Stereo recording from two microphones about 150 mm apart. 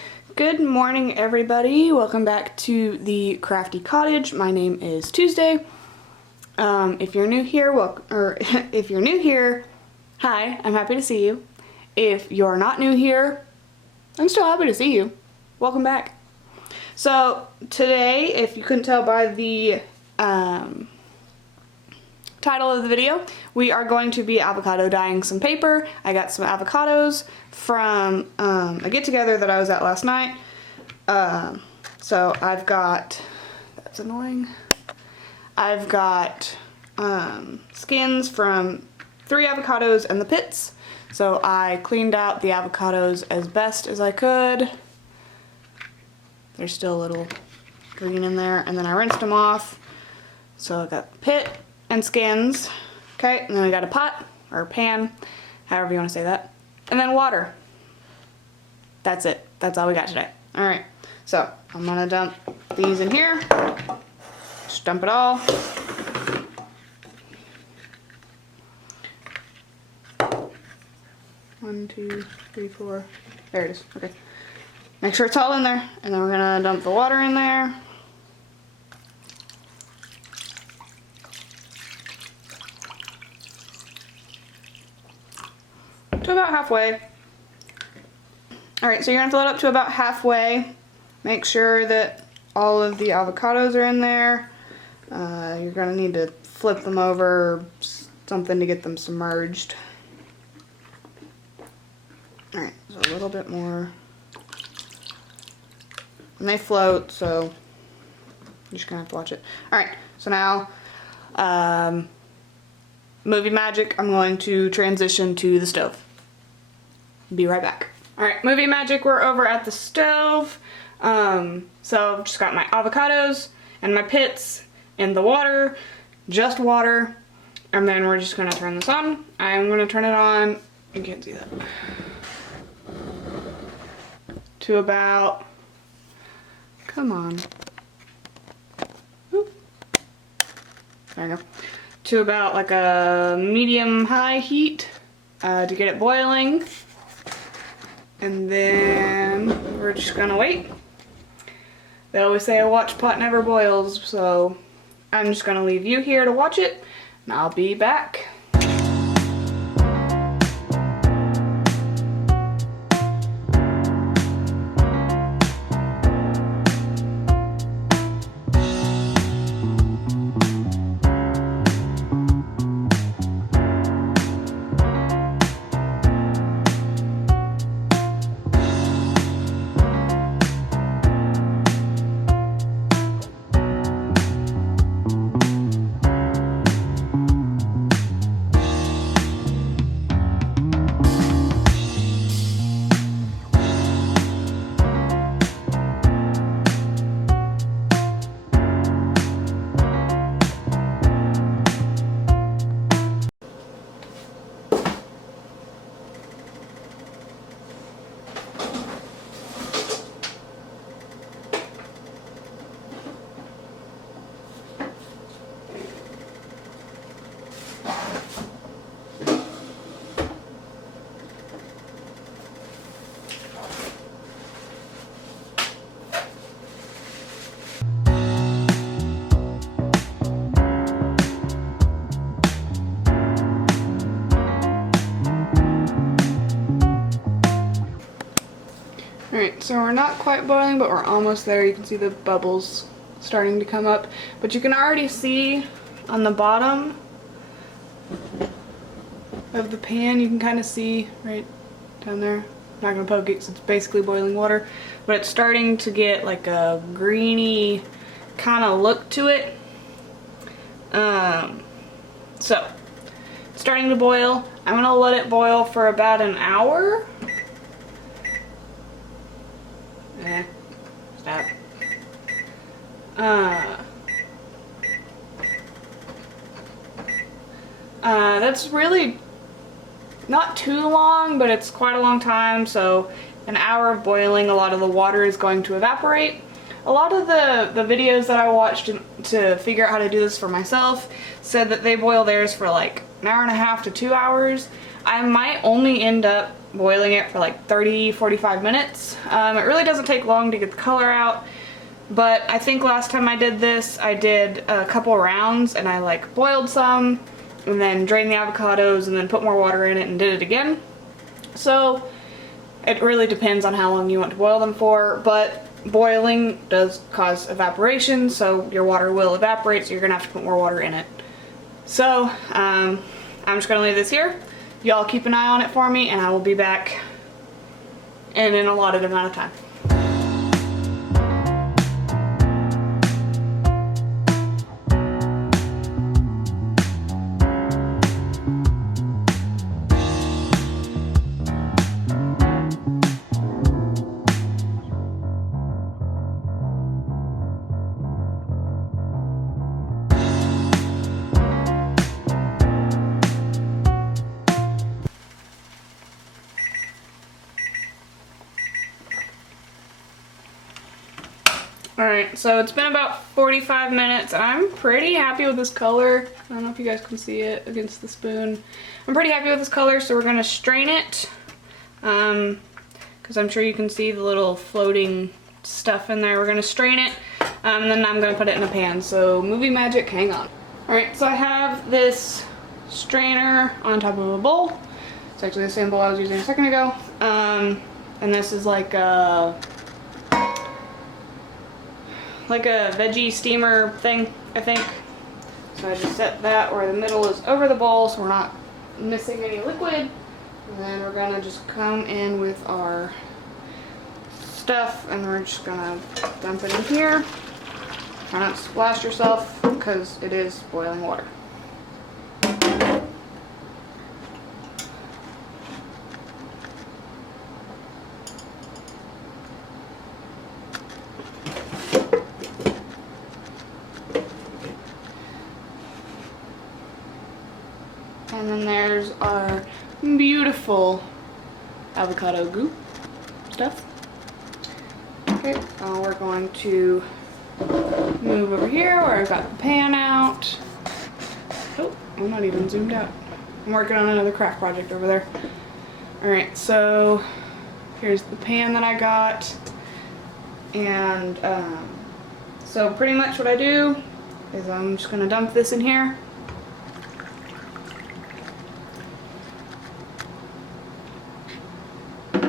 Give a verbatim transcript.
Good morning, everybody. Welcome back to the Crafty Cottage. My name is Tuesday. Um, if you're new here, welcome, or if you're new here, hi, I'm happy to see you. If you're not new here, I'm still happy to see you. Welcome back. So today, if you couldn't tell by the um, title of the video, we are going to be avocado dyeing some paper. I got some avocados from um, a get-together that I was at last night. Uh, so I've got, that's annoying, I've got um, skins from three avocados and the pits. So I cleaned out the avocados as best as I could. There's still a little green in there, and then I rinsed them off. So I got pit and skins, okay, and then we got a pot or a pan, however you want to say that, and then water. That's it. That's all we got today. All right, so I'm gonna dump these in here. Just dump it all. One, two, three, four. There it is. Okay. Make sure it's all in there, and then we're gonna dump the water in there. To about halfway. Alright, so you're gonna fill it up to about halfway. Make sure that all of the avocados are in there. Uh, you're gonna need to flip them over or something to get them submerged. Alright, so a little bit more. And they float, so you're just gonna have to watch it. Alright, so now, um, movie magic, I'm going to transition to the stove. Be right back. Alright, movie magic, we're over at the stove. Um, so just got my avocados and my pits and the water, just water, and then we're just gonna turn this on. I'm gonna turn it on, you can't see that, to about, come on, Oop. There you go, to about like a medium high heat uh, to get it boiling. And then we're just gonna wait. They always say a watch pot never boils, so I'm just gonna leave you here to watch it, and I'll be back. Alright, so we're not quite boiling, but we're almost there. You can see the bubbles starting to come up, but you can already see on the bottom of the pan. You can kind of see right down there. I'm not gonna poke it because it's basically boiling water, but it's starting to get like a greeny kind of look to it. Um, so it's starting to boil. I'm gonna let it boil for about an hour. Eh, stop. Uh, uh, that's really not too long, but it's quite a long time. So an hour of boiling, a lot of the water is going to evaporate. A lot of the, the videos that I watched to, to figure out how to do this for myself said that they boil theirs for like an hour and a half to two hours. I might only end up boiling it for like thirty, forty-five minutes. Um, it really doesn't take long to get the color out, but I think last time I did this, I did a couple rounds and I like boiled some and then drained the avocados and then put more water in it and did it again. So it really depends on how long you want to boil them for, but boiling does cause evaporation, so your water will evaporate, so you're gonna have to put more water in it. So um, I'm just gonna leave this here. Y'all keep an eye on it for me, and I will be back in an allotted amount of time. Alright, so it's been about forty-five minutes. I'm pretty happy with this color. I don't know if you guys can see it against the spoon. I'm pretty happy with this color, so we're going to strain it. Um, because I'm sure you can see the little floating stuff in there. We're going to strain it, um, and then I'm going to put it in a pan. So movie magic, hang on. Alright, so I have this strainer on top of a bowl. It's actually the same bowl I was using a second ago. Um, and this is like a... like a veggie steamer thing, I think. So I just set that where the middle is over the bowl so we're not missing any liquid. And then we're gonna just come in with our stuff and we're just gonna dump it in here. Try not to splash yourself because it is boiling water. And then there's our beautiful avocado goop stuff. Okay, uh, we're going to move over here where I've got the pan out. Oh, I'm not even zoomed out. I'm working on another craft project over there. Alright, so here's the pan that I got. And um, so pretty much what I do is I'm just going to dump this in here.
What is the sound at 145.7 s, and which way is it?
Speech, 35° right (ahead or behind).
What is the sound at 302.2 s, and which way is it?
A woman's voice, 35° right (ahead or behind).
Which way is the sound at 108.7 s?
20° left (ahead or behind).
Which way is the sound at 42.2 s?
30° left (ahead or behind).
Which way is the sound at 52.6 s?
25° left (ahead or behind).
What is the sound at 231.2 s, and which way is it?
Music, centre (ahead or behind).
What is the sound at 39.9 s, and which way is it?
Speech, 25° left (ahead or behind).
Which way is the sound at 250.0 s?
35° right (ahead or behind).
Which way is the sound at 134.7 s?
40° right (ahead or behind).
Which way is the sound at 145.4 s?
50° right (ahead or behind).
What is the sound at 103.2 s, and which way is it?
Speech, 20° left (ahead or behind).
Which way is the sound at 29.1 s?
35° left (ahead or behind).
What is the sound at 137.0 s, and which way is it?
A woman's voice, 35° right (ahead or behind).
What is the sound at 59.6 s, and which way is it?
Speech, 30° left (ahead or behind).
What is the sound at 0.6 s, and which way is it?
Speech, 30° left (ahead or behind).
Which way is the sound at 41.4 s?
30° left (ahead or behind).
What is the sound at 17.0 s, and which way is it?
Speech, 40° left (ahead or behind).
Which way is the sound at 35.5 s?
30° left (ahead or behind).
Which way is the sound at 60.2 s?
30° left (ahead or behind).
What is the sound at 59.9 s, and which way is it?
Speech, 50° left (ahead or behind).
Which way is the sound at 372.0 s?
35° right (ahead or behind).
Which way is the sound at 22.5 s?
45° left (ahead or behind).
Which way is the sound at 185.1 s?
Centre (ahead or behind).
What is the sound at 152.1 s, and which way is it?
Speech, 40° right (ahead or behind).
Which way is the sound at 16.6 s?
35° left (ahead or behind).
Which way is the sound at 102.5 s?
20° left (ahead or behind).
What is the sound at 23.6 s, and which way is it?
Speech, 45° left (ahead or behind).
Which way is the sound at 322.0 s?
35° right (ahead or behind).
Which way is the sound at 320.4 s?
40° right (ahead or behind).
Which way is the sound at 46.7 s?
30° left (ahead or behind).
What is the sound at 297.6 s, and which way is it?
Speech, 35° right (ahead or behind).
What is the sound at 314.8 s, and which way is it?
Speech, 20° right (ahead or behind).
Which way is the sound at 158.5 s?
Centre (ahead or behind).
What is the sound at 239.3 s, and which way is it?
Speech, 35° right (ahead or behind).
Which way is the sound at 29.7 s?
20° left (ahead or behind).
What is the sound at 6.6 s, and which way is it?
Speech, 35° left (ahead or behind).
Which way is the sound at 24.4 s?
25° left (ahead or behind).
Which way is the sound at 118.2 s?
30° right (ahead or behind).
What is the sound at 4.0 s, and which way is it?
Speech, 45° left (ahead or behind).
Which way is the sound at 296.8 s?
50° right (ahead or behind).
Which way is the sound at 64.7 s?
20° left (ahead or behind).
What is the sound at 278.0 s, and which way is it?
Speech, 35° right (ahead or behind).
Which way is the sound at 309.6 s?
35° right (ahead or behind).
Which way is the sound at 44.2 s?
40° left (ahead or behind).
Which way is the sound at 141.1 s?
40° right (ahead or behind).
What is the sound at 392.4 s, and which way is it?
Speech, 35° right (ahead or behind).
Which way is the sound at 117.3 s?
40° left (ahead or behind).